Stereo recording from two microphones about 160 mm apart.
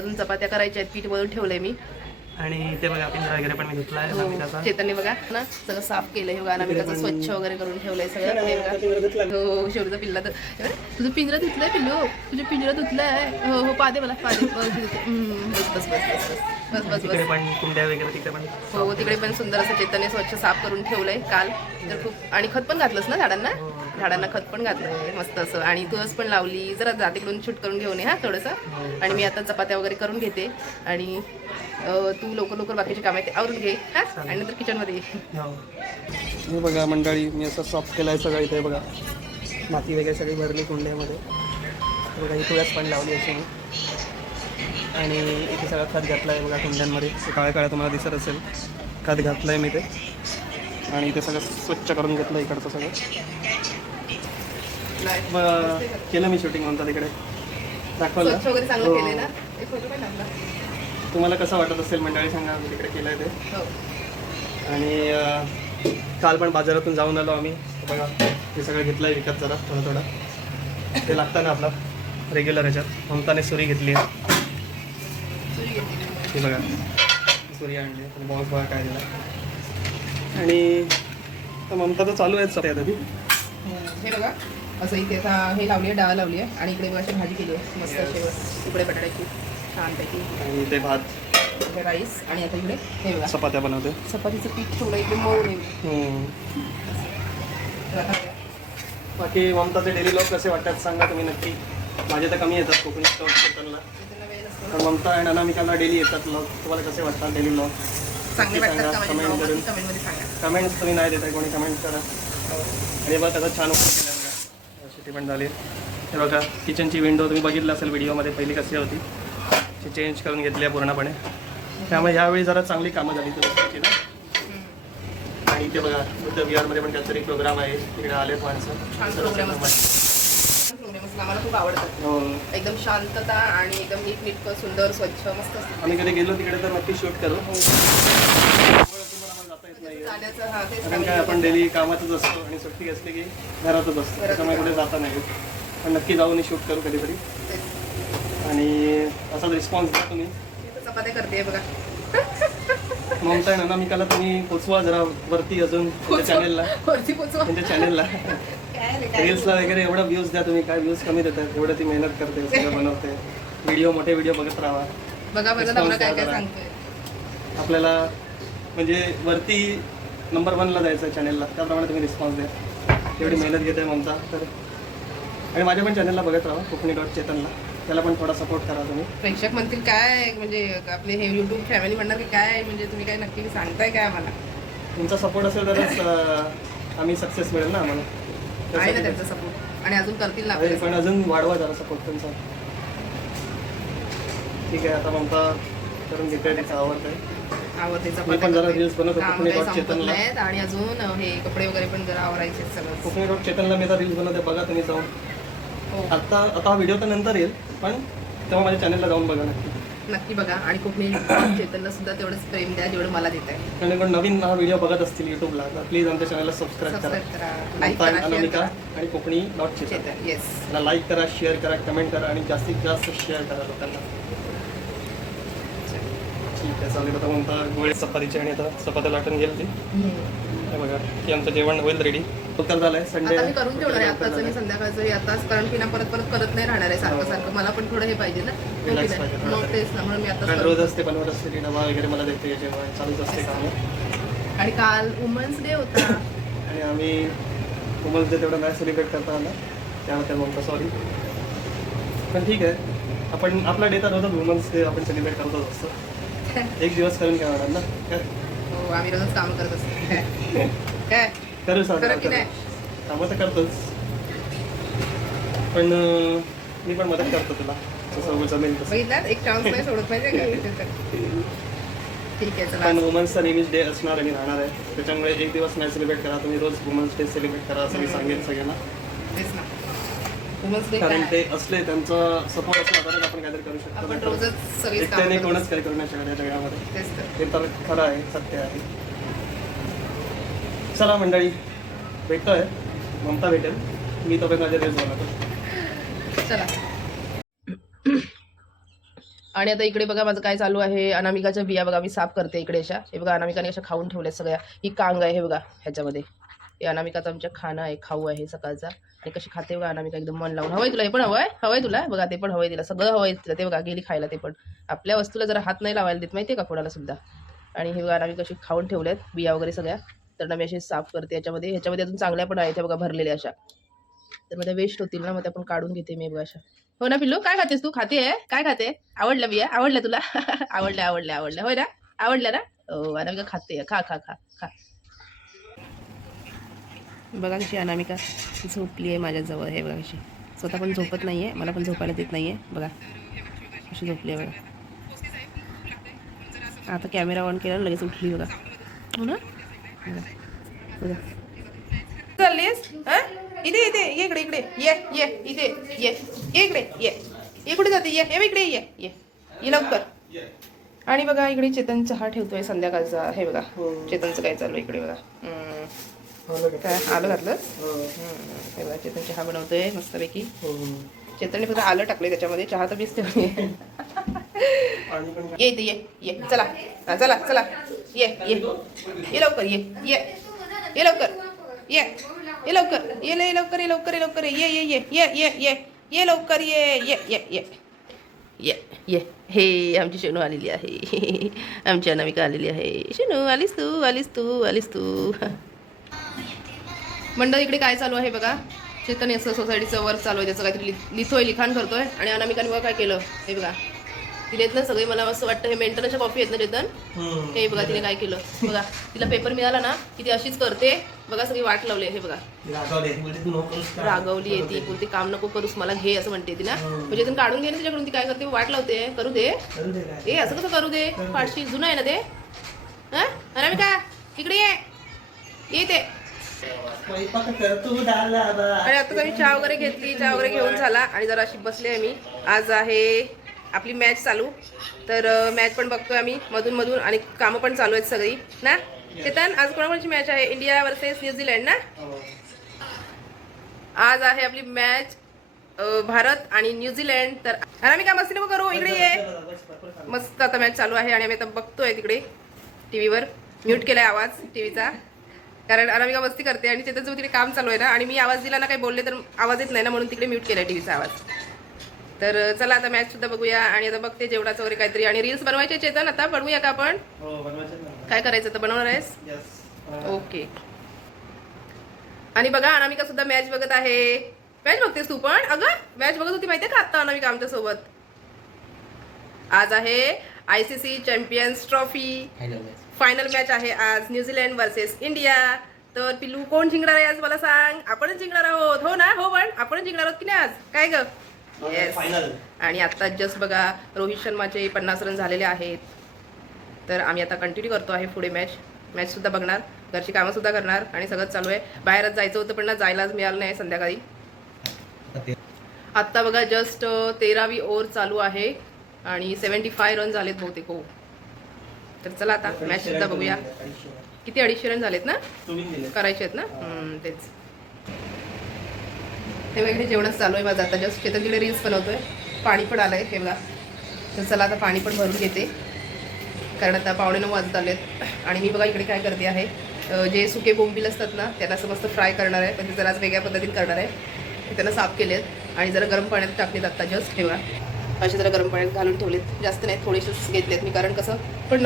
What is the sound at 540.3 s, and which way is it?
Speech, centre (ahead or behind).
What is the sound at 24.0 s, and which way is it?
A woman's voice, 5° left (ahead or behind).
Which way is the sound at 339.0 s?
Centre (ahead or behind).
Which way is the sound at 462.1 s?
10° left (ahead or behind).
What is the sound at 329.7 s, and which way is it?
Speech, centre (ahead or behind).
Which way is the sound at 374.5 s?
Centre (ahead or behind).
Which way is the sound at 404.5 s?
Centre (ahead or behind).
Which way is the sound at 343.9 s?
5° left (ahead or behind).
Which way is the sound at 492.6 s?
5° left (ahead or behind).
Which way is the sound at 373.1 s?
15° left (ahead or behind).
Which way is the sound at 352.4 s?
Centre (ahead or behind).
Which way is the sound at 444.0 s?
10° left (ahead or behind).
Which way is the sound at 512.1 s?
5° left (ahead or behind).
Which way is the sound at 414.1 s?
5° left (ahead or behind).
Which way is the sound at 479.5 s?
10° left (ahead or behind).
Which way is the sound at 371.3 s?
5° left (ahead or behind).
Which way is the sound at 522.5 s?
Centre (ahead or behind).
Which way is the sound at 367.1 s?
5° right (ahead or behind).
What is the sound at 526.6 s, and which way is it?
Speech, centre (ahead or behind).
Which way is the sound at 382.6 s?
Centre (ahead or behind).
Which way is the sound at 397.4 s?
5° left (ahead or behind).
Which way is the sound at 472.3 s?
10° left (ahead or behind).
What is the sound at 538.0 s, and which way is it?
Speech, 5° left (ahead or behind).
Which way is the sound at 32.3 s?
5° left (ahead or behind).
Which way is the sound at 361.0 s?
10° left (ahead or behind).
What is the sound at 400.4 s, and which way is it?
A woman's voice, centre (ahead or behind).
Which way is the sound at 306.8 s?
Centre (ahead or behind).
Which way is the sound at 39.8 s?
20° right (ahead or behind).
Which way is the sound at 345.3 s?
90° left.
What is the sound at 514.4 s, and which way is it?
Speech, 5° left (ahead or behind).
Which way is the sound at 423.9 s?
Centre (ahead or behind).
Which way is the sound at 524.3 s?
Centre (ahead or behind).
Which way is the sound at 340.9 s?
5° left (ahead or behind).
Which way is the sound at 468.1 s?
5° left (ahead or behind).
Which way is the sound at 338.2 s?
90° left.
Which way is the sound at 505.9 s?
10° left (ahead or behind).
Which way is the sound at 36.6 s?
5° right (ahead or behind).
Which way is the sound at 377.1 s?
5° left (ahead or behind).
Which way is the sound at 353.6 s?
Centre (ahead or behind).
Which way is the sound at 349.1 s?
Centre (ahead or behind).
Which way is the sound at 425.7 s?
Centre (ahead or behind).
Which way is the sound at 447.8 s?
5° left (ahead or behind).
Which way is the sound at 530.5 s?
Centre (ahead or behind).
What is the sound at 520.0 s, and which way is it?
Speech, 5° left (ahead or behind).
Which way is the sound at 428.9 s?
5° left (ahead or behind).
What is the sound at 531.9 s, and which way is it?
Speech, centre (ahead or behind).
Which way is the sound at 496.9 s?
5° left (ahead or behind).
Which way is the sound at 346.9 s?
5° right (ahead or behind).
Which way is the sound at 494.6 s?
5° left (ahead or behind).